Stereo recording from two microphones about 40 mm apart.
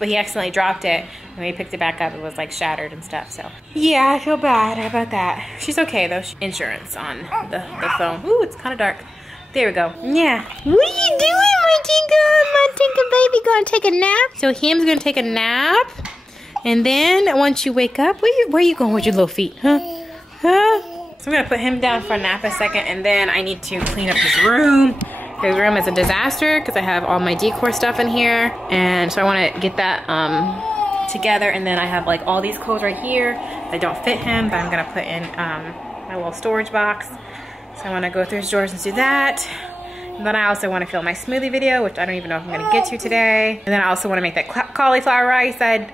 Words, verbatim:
but he accidentally dropped it, and when he picked it back up, it was like shattered and stuff, so. Yeah, I feel bad about that. She's okay though. Insurance on the, the phone. Ooh, it's kind of dark. There we go. Yeah. What are you doing, my Tinka? My Tinka baby gonna take a nap. So him's gonna take a nap, and then once you wake up, where you, where you going with your little feet, huh? Huh? So I'm gonna put him down for a nap a second, and then I need to clean up his room. His room is a disaster because I have all my decor stuff in here, and so I want to get that um, together. And then I have like all these clothes right here that don't fit him, but I'm gonna put in um, my little storage box. So I want to go through his drawers and do that. And then I also want to film my smoothie video, which I don't even know if I'm gonna get to today. And then I also want to make that cauliflower rice I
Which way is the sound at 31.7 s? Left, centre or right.
Right.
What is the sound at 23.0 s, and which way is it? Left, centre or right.
A woman's voice, centre.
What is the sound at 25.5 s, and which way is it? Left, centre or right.
A woman's voice, centre.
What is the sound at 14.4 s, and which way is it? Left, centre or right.
A woman's voice, centre.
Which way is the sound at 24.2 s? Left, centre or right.
Centre.